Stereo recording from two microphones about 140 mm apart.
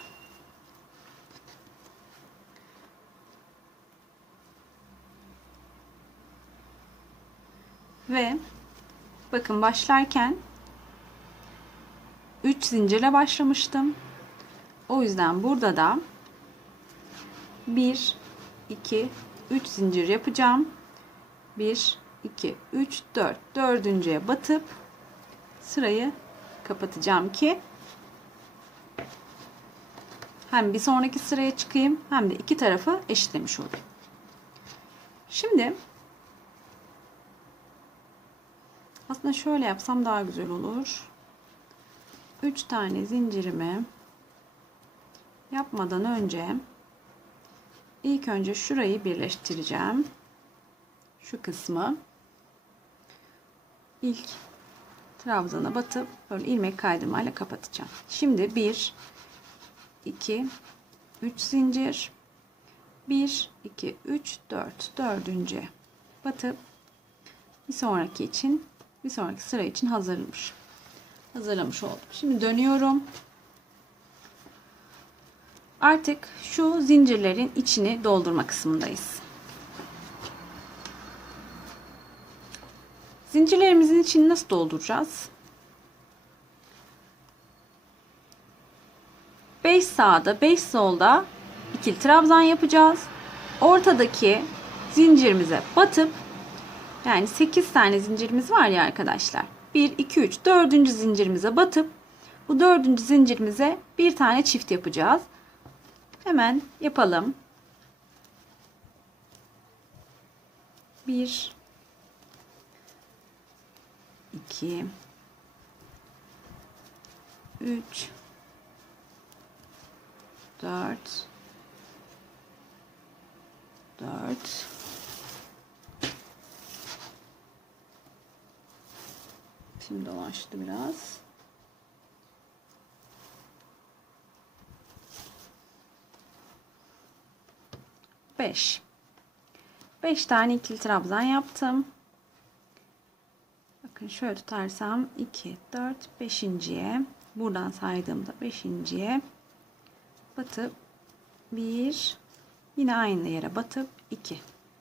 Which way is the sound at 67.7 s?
15° right (ahead or behind).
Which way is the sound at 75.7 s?
15° right (ahead or behind).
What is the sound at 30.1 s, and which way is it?
Speech, 15° right (ahead or behind).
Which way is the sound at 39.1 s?
15° right (ahead or behind).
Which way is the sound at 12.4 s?
5° right (ahead or behind).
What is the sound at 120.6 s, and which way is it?
Speech, 10° right (ahead or behind).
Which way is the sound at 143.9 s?
10° right (ahead or behind).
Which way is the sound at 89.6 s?
5° right (ahead or behind).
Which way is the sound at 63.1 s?
15° right (ahead or behind).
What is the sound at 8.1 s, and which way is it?
Speech, 15° right (ahead or behind).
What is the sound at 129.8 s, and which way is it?
Speech, 25° right (ahead or behind).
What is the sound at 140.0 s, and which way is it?
Speech, 10° right (ahead or behind).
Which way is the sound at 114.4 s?
10° right (ahead or behind).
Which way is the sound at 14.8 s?
20° right (ahead or behind).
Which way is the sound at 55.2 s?
15° right (ahead or behind).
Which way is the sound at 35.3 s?
15° right (ahead or behind).